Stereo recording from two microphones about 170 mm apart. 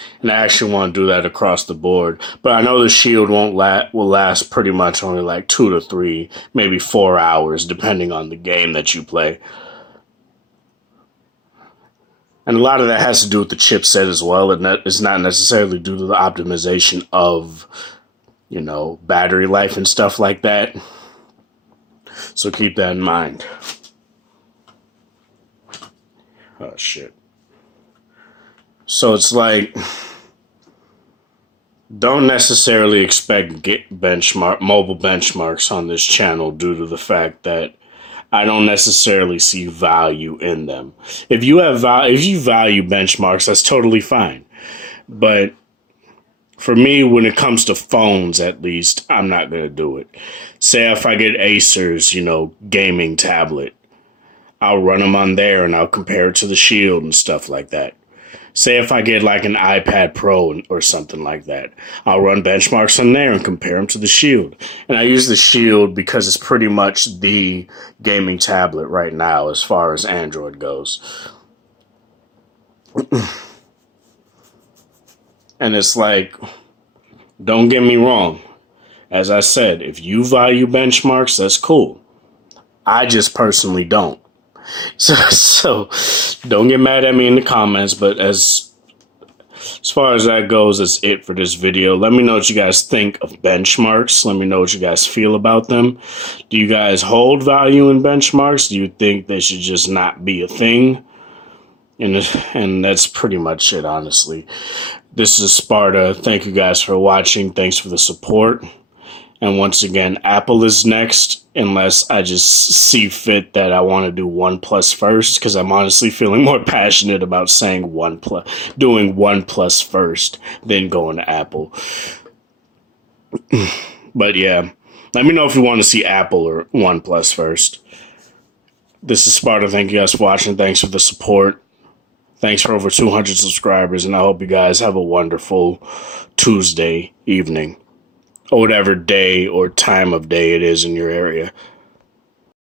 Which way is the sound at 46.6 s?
50° right (ahead or behind).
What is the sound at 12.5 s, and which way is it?
Speech, 25° right (ahead or behind).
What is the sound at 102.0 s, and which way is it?
Speech, 40° right (ahead or behind).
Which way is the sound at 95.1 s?
40° right (ahead or behind).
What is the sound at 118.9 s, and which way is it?
Speech, 40° right (ahead or behind).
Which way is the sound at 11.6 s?
25° right (ahead or behind).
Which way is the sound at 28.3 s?
25° right (ahead or behind).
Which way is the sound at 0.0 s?
30° right (ahead or behind).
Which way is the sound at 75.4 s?
20° right (ahead or behind).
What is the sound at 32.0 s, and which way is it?
Speech, 20° right (ahead or behind).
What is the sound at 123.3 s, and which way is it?
Speech, 50° right (ahead or behind).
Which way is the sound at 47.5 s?
50° right (ahead or behind).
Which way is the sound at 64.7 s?
30° right (ahead or behind).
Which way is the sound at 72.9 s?
20° right (ahead or behind).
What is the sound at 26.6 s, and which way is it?
Speech, 15° right (ahead or behind).